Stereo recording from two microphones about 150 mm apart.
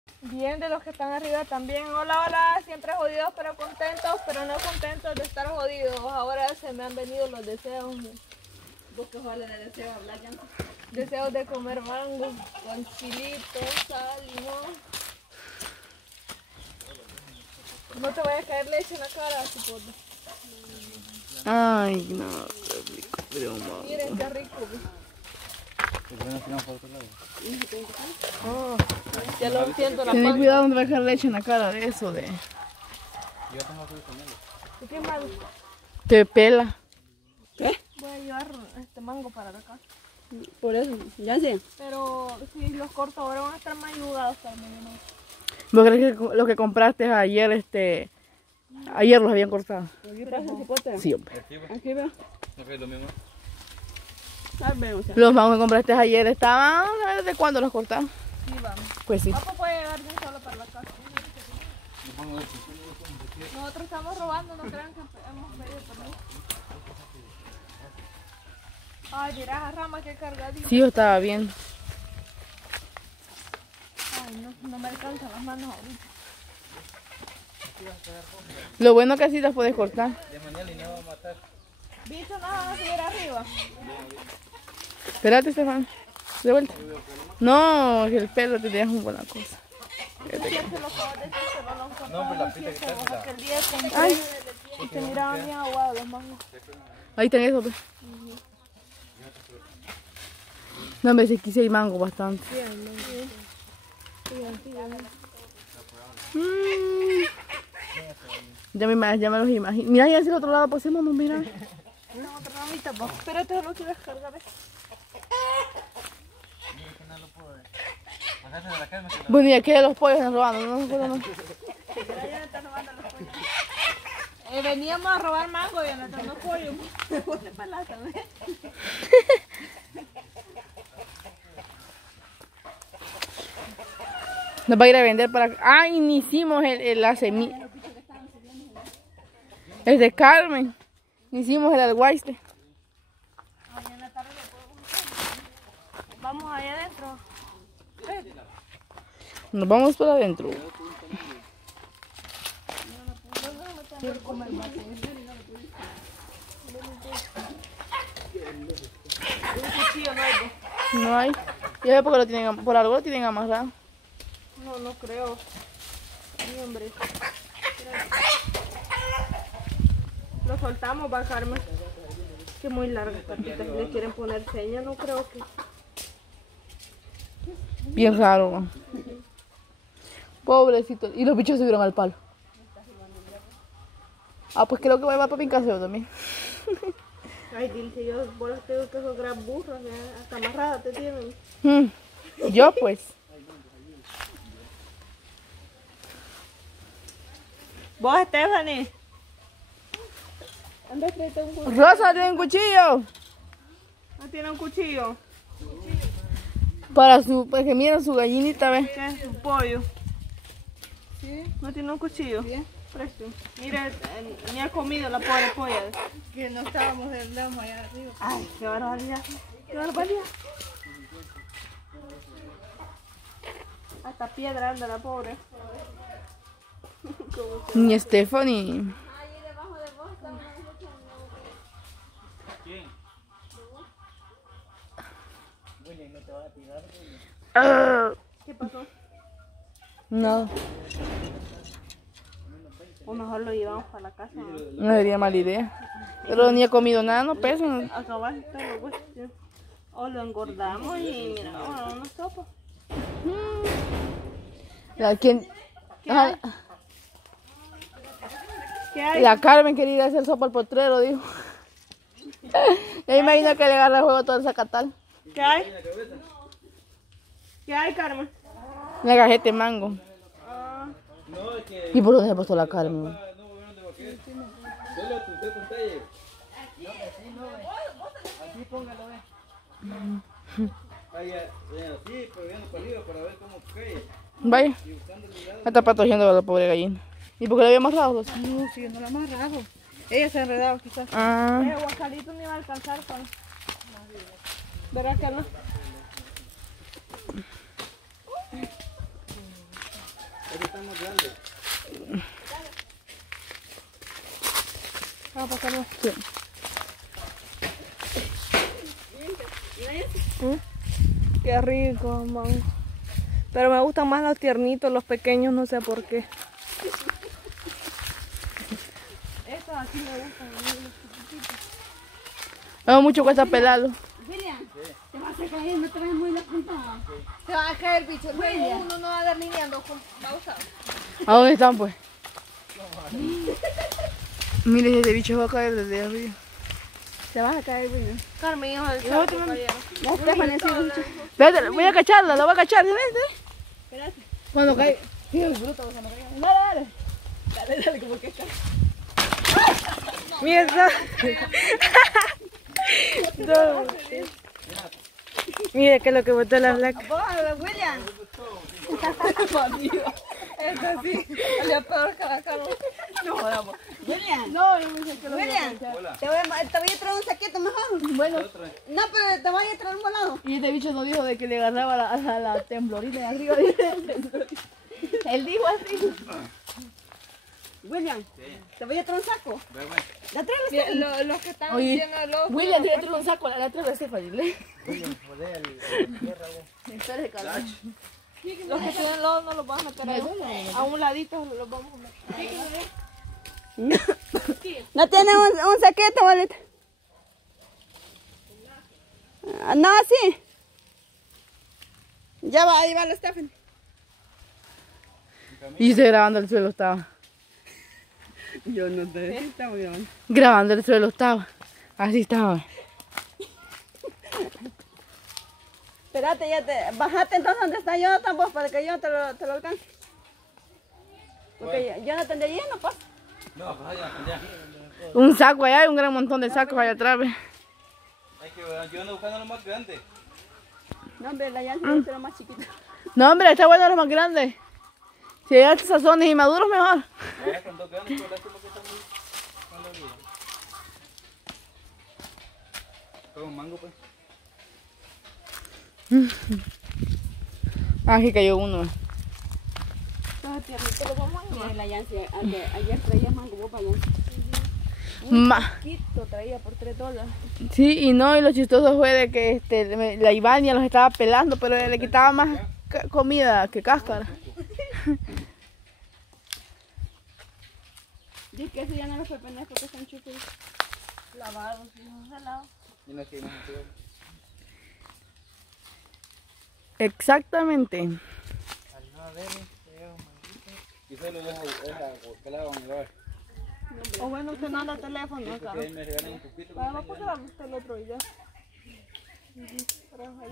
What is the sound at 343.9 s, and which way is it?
Speech, 80° left.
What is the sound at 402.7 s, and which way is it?
A woman's voice, 45° right (ahead or behind).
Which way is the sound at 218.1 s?
20° left (ahead or behind).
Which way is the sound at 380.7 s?
65° left (ahead or behind).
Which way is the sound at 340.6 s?
10° left (ahead or behind).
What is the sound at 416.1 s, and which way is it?
A woman's voice, 10° right (ahead or behind).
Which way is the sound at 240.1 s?
20° left (ahead or behind).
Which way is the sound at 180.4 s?
25° left (ahead or behind).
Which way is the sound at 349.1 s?
Centre (ahead or behind).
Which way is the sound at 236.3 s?
Centre (ahead or behind).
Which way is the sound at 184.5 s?
30° left (ahead or behind).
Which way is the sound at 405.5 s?
Centre (ahead or behind).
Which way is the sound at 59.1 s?
20° right (ahead or behind).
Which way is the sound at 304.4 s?
20° right (ahead or behind).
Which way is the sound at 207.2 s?
20° right (ahead or behind).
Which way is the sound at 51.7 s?
40° left (ahead or behind).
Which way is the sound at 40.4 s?
40° left (ahead or behind).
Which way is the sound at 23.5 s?
Centre (ahead or behind).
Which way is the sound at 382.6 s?
30° right (ahead or behind).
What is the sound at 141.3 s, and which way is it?
Speech, 30° right (ahead or behind).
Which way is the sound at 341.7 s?
10° right (ahead or behind).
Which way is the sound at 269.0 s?
15° left (ahead or behind).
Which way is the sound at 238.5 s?
20° left (ahead or behind).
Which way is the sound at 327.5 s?
5° left (ahead or behind).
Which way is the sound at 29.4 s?
5° right (ahead or behind).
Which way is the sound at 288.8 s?
65° left (ahead or behind).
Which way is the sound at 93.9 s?
20° left (ahead or behind).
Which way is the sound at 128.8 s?
5° right (ahead or behind).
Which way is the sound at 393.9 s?
15° left (ahead or behind).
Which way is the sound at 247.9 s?
5° right (ahead or behind).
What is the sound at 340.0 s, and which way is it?
Speech, 25° left (ahead or behind).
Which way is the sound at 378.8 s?
25° left (ahead or behind).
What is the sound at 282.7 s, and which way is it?
Speech, 90° left.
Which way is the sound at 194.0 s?
Centre (ahead or behind).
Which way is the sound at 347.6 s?
65° left (ahead or behind).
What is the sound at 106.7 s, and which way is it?
Dog, 10° right (ahead or behind).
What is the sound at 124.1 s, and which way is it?
Speech, 5° right (ahead or behind).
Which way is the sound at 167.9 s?
20° right (ahead or behind).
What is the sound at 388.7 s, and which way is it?
Speech, 35° right (ahead or behind).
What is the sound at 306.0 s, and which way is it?
Speech, 15° right (ahead or behind).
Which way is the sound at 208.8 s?
Centre (ahead or behind).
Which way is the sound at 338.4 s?
5° left (ahead or behind).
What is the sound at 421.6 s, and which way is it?
Speech, 10° right (ahead or behind).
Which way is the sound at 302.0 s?
10° left (ahead or behind).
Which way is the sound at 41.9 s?
10° left (ahead or behind).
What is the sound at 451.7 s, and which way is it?
Speech, 45° left (ahead or behind).